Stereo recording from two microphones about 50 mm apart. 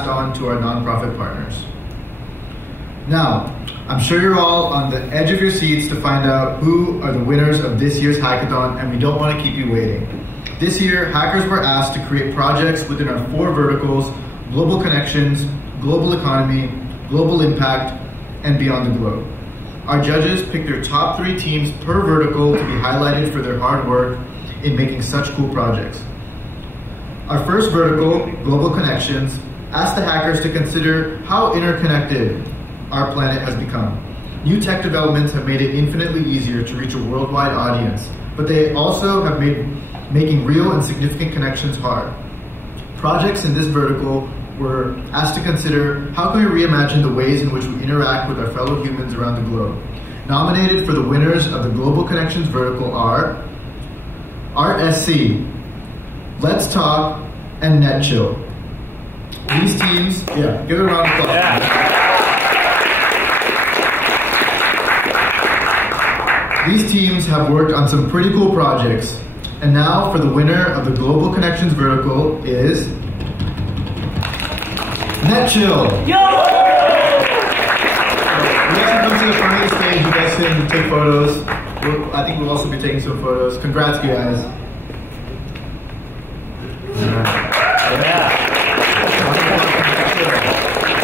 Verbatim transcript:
on to our nonprofit partners. Now, I'm sure you're all on the edge of your seats to find out who are the winners of this year's hackathon, and we don't want to keep you waiting. This year, hackers were asked to create projects within our four verticals: global connections, global economy, global impact, and beyond the globe. Our judges picked their top three teams per vertical to be highlighted for their hard work in making such cool projects. Our first vertical, Global Connections, asked the hackers to consider how interconnected our planet has become. New tech developments have made it infinitely easier to reach a worldwide audience, but they also have made making real and significant connections hard. Projects in this vertical were asked to consider how can we reimagine the ways in which we interact with our fellow humans around the globe. Nominated for the winners of the Global Connections vertical are Art S C, Let's Talk, and NetChill. These teams, yeah, give it a round of applause. Yeah. These teams have worked on some pretty cool projects. And now for the winner of the Global Connections vertical is NetChill. Yo! You guys can come to the front of the stage, you guys can take photos. We'll, I think we'll also be taking some photos. Congrats, guys. Yeah.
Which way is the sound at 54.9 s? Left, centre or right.
Left.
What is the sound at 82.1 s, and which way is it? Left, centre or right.
A man's voice, left.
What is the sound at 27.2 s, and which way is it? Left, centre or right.
A man's voice, left.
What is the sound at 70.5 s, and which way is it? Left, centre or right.
A man's voice, left.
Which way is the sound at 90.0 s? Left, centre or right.
Left.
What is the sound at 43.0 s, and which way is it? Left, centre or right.
A man's voice, left.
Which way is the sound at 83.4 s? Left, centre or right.
Left.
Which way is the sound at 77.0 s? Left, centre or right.
Left.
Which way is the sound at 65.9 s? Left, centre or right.
Left.